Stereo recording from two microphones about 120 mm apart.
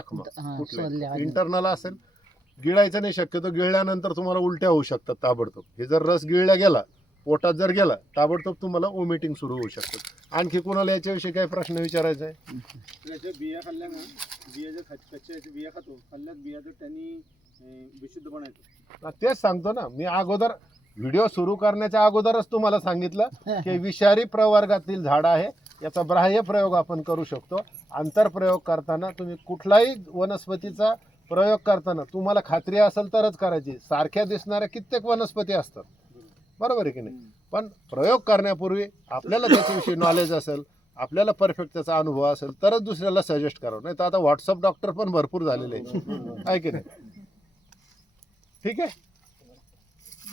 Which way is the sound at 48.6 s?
20° left (ahead or behind).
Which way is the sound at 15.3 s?
55° right (ahead or behind).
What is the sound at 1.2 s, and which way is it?
Speech, 30° left (ahead or behind).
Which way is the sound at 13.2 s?
60° right (ahead or behind).